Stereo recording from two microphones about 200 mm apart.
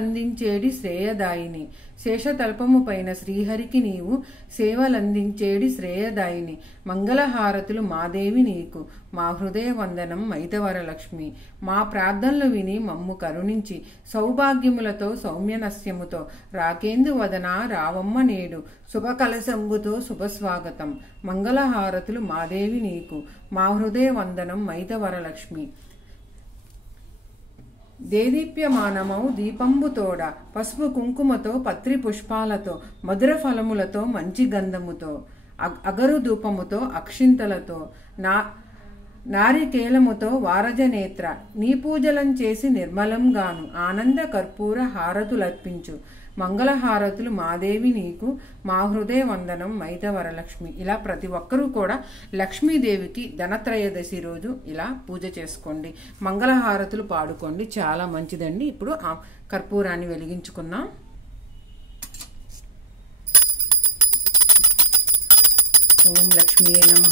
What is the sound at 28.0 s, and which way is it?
A woman's voice, 10° right (ahead or behind).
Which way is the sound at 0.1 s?
5° right (ahead or behind).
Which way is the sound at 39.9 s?
10° right (ahead or behind).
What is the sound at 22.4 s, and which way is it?
A woman's voice, 10° right (ahead or behind).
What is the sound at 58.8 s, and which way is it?
A woman's voice, 15° right (ahead or behind).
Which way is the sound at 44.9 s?
10° right (ahead or behind).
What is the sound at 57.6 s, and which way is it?
A woman's voice, 35° right (ahead or behind).